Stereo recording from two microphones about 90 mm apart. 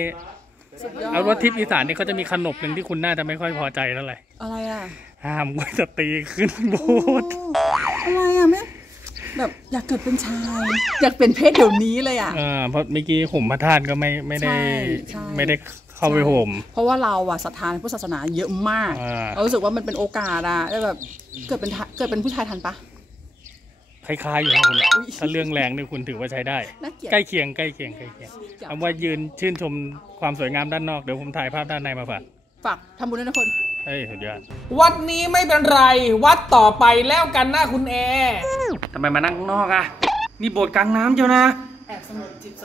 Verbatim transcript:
เอาว่าทิพย์อีสานนี่เขาจะมีขนบหนึ่งที่คุณน่าจะไม่ค่อยพอใจเท่าไหร่อะไรอ่ะห้ามกุยสตรีขึ้นโบสถ์อะไรอ่ะแม่แบบอยากเกิดเป็นชายอยากเป็นเพศเดี๋ยวนี้เลยอ่ะอ่าเพราะเมื่อกี้ห่มพระธาตุก็ไม่ไม่ได้ไม่ได้เข้าไปห่มเพราะว่าเราอ่ะศรัทธาในพุทธศาสนาเยอะมากเรารู้สึกว่ามันเป็นโอกาสอ่ะได้แบบเกิดเป็นเกิดเป็นผู้ชายทันปะคล้ายๆอยู่นะคุณถ้าเรื่องแรงนี่คุณถือว่าใช้ได้ใกล้เคียงใกล้เคียงใกล้เคียงเอาว่ายืนชื่นชมความสวยงามด้านนอกเดี๋ยวผมถ่ายภาพด้านในมาฝากฝากทำบุญด้วยนะคนเฮ้ยสุดยอดวัดนี้ไม่เป็นไรวัดต่อไปแล้วกันนะคุณแอร์ทำไมมานั่งข้างนอกอ่ะนี่โบสถ์กลางน้ำเจ้านะแอบสงบจิต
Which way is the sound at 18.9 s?
20° right (ahead or behind).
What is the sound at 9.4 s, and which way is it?
Speech, 10° left (ahead or behind).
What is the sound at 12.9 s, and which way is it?
Speech, 45° right (ahead or behind).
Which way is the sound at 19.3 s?
10° right (ahead or behind).